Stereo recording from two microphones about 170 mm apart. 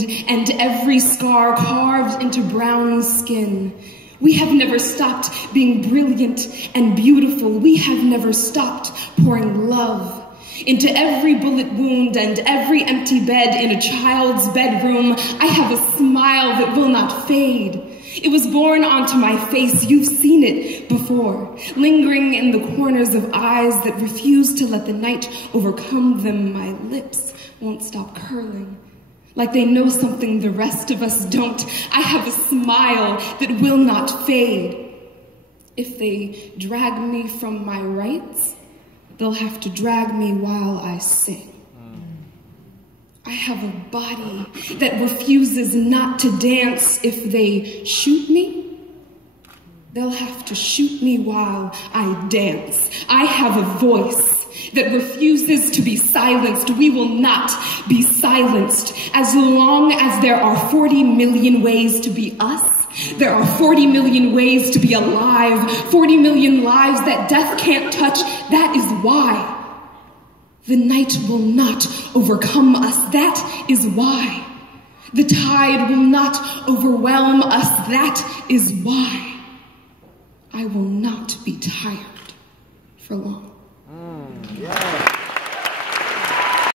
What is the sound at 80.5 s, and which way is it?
A woman's voice, 60° right (ahead or behind).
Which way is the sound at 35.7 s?
60° right (ahead or behind).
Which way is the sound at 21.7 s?
60° right (ahead or behind).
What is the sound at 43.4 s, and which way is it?
A woman's voice, 60° right (ahead or behind).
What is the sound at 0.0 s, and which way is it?
A woman's voice, 60° right (ahead or behind).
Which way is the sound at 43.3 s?
60° right (ahead or behind).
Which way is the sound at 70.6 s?
55° right (ahead or behind).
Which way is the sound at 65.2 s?
60° right (ahead or behind).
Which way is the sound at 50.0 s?
60° right (ahead or behind).